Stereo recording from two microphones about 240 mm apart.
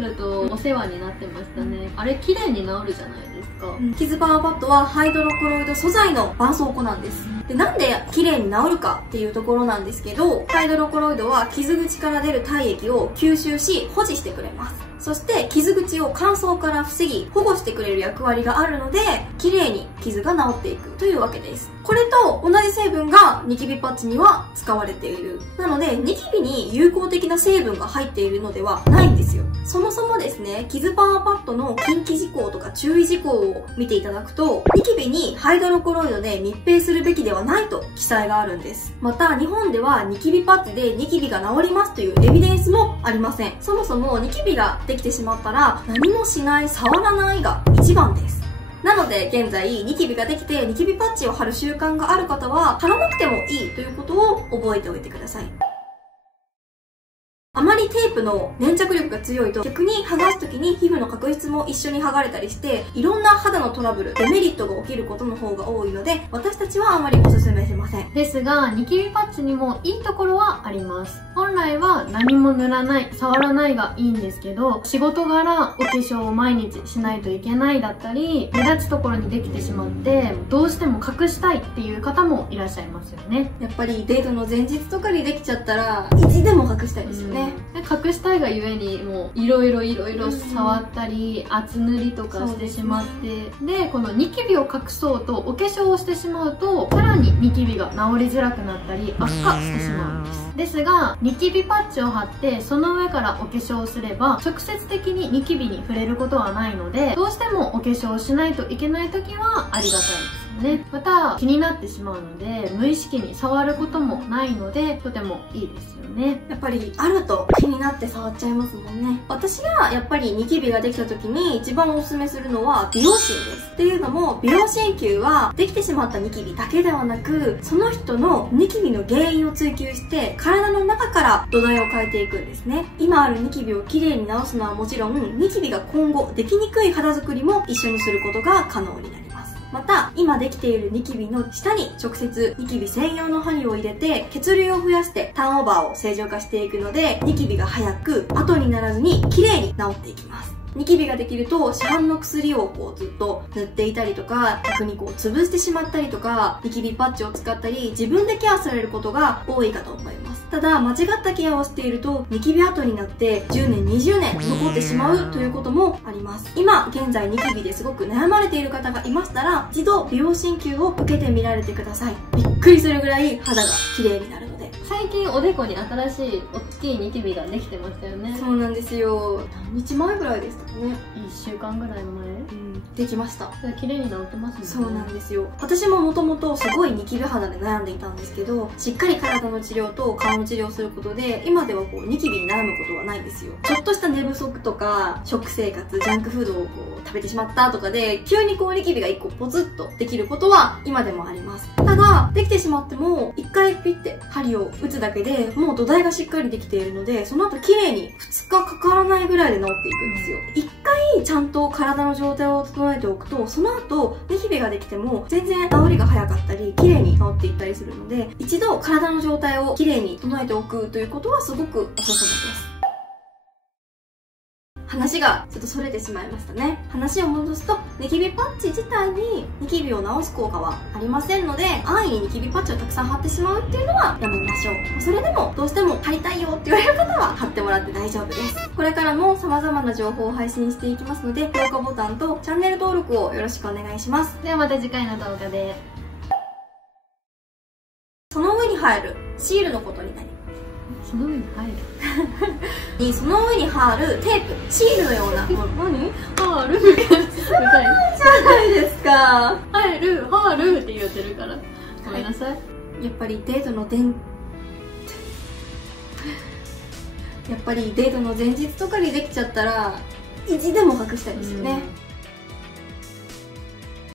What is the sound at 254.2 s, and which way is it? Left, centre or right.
A child's voice, centre.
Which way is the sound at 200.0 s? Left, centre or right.
Centre.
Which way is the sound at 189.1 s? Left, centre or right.
Centre.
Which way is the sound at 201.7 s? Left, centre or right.
Centre.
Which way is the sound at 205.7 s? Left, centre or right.
Centre.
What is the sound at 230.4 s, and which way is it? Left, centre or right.
A woman's voice, centre.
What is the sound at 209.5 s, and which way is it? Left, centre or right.
A woman's voice, centre.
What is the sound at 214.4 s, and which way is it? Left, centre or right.
Speech, centre.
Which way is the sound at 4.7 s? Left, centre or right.
Centre.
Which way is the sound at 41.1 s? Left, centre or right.
Centre.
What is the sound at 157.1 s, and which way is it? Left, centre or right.
Speech, centre.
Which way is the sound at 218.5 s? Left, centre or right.
Centre.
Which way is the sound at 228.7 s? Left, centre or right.
Centre.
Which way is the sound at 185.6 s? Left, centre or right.
Centre.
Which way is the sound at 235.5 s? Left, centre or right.
Centre.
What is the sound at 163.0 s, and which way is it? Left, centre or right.
A woman's voice, centre.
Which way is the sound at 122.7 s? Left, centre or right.
Centre.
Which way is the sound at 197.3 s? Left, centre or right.
Centre.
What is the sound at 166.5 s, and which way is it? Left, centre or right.
A woman's voice, centre.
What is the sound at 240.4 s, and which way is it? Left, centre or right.
A woman's voice, centre.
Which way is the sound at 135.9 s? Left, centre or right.
Centre.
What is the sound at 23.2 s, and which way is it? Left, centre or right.
A woman's voice, centre.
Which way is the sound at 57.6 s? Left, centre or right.
Centre.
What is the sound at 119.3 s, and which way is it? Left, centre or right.
Speech, centre.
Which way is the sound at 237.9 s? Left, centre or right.
Centre.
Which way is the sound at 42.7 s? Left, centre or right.
Centre.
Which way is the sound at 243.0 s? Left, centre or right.
Centre.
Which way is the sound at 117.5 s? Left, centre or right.
Centre.